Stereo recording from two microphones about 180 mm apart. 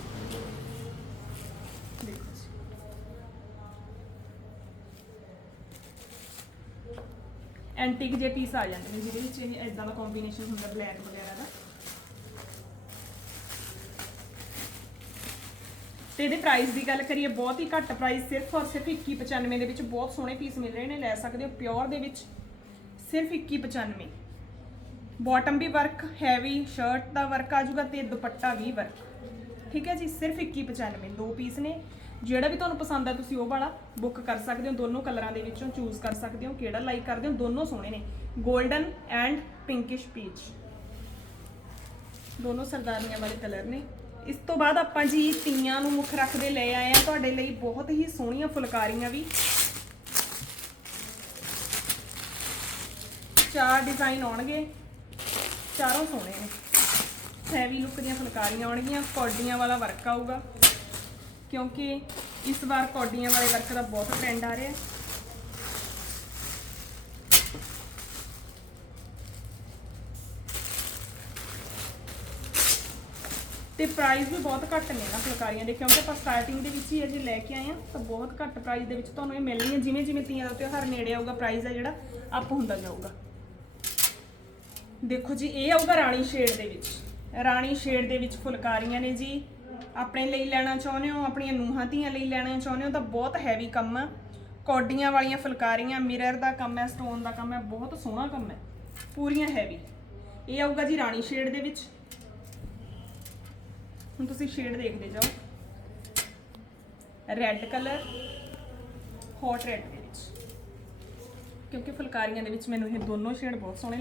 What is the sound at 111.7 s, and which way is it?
A woman's voice, 5° left (ahead or behind).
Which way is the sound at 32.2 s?
5° left (ahead or behind).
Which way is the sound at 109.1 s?
5° left (ahead or behind).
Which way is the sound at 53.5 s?
10° left (ahead or behind).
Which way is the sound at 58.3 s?
5° left (ahead or behind).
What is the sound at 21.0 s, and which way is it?
Speech, 5° left (ahead or behind).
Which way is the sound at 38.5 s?
10° left (ahead or behind).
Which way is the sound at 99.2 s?
Centre (ahead or behind).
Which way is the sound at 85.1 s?
Centre (ahead or behind).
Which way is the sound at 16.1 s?
5° left (ahead or behind).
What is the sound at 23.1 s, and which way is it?
A woman's voice, centre (ahead or behind).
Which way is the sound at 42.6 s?
5° left (ahead or behind).